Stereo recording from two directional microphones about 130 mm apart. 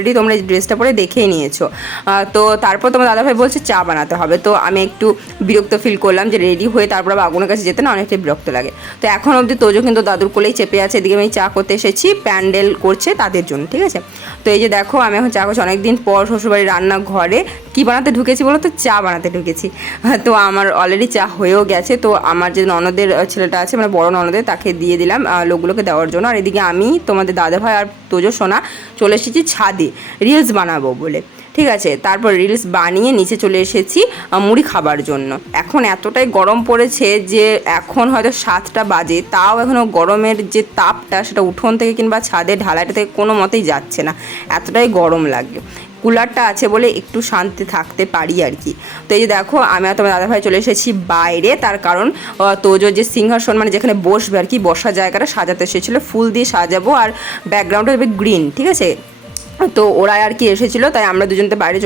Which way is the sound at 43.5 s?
20° right (ahead or behind).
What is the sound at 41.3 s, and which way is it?
A woman's voice, 10° right (ahead or behind).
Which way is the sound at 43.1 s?
5° right (ahead or behind).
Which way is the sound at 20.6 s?
15° right (ahead or behind).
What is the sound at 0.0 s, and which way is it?
Speech, 20° right (ahead or behind).